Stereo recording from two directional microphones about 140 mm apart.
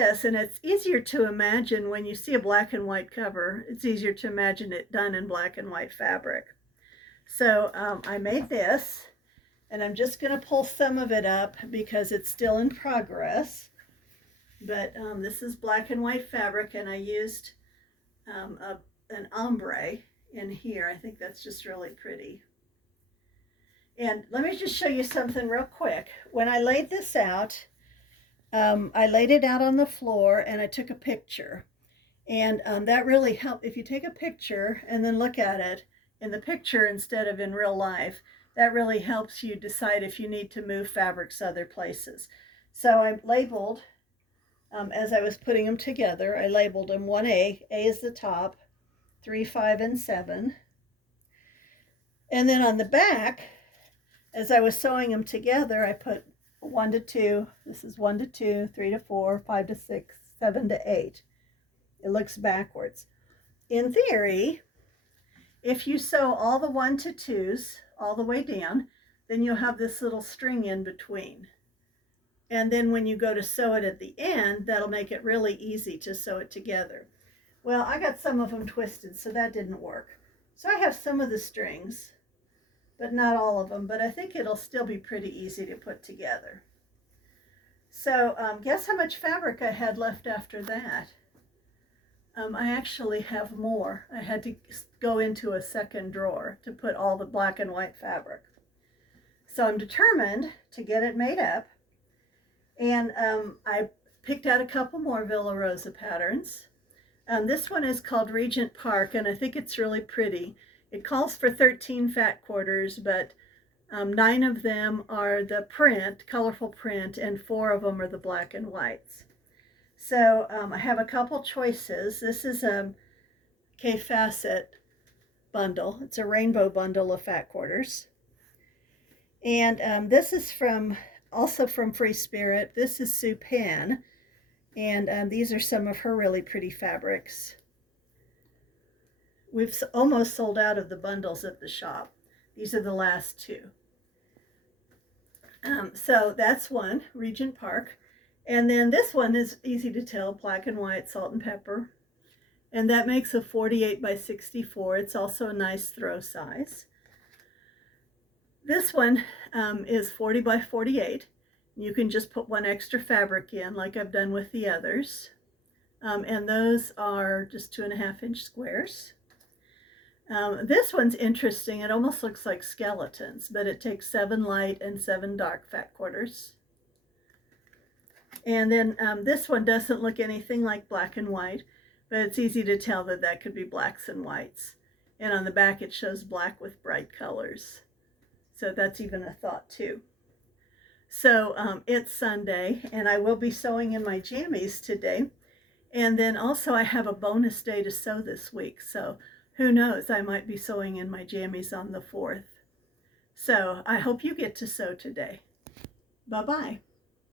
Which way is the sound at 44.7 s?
55° left (ahead or behind).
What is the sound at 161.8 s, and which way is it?
Speech, 45° left (ahead or behind).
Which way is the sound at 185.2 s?
40° left (ahead or behind).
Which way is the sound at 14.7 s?
60° left (ahead or behind).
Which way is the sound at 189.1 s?
25° left (ahead or behind).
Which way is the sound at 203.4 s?
35° left (ahead or behind).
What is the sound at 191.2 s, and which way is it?
Speech, 40° left (ahead or behind).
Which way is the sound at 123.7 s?
55° left (ahead or behind).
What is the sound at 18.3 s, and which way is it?
Speech, 35° left (ahead or behind).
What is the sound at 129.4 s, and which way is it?
A woman's voice, 65° left (ahead or behind).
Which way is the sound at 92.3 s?
35° left (ahead or behind).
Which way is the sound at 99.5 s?
35° left (ahead or behind).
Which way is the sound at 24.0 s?
35° left (ahead or behind).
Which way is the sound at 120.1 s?
25° left (ahead or behind).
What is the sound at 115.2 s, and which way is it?
Speech, 35° left (ahead or behind).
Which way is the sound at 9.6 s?
45° left (ahead or behind).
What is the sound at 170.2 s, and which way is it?
Speech, 40° left (ahead or behind).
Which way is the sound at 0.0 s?
35° left (ahead or behind).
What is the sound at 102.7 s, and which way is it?
A woman's voice, 30° left (ahead or behind).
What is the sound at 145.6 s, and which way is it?
Speech, 45° left (ahead or behind).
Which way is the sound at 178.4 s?
35° left (ahead or behind).